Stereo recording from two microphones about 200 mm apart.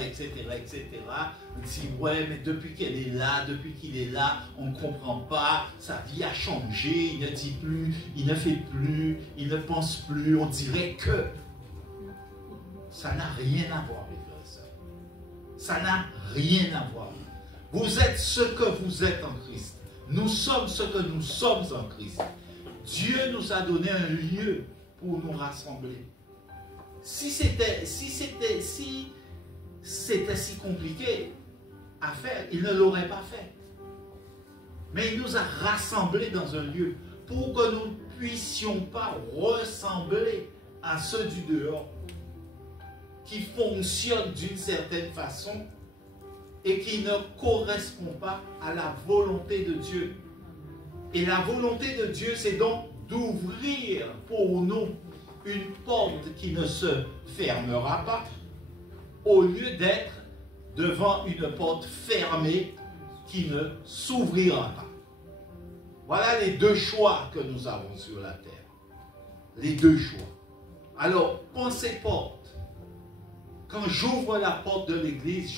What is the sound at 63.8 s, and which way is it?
A man's voice, 20° right (ahead or behind).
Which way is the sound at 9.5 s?
20° right (ahead or behind).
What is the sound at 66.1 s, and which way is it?
A man's voice, 20° right (ahead or behind).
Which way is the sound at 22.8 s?
20° right (ahead or behind).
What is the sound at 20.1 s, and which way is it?
Speech, 20° right (ahead or behind).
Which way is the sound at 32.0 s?
20° right (ahead or behind).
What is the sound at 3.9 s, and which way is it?
Speech, 20° right (ahead or behind).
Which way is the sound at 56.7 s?
20° right (ahead or behind).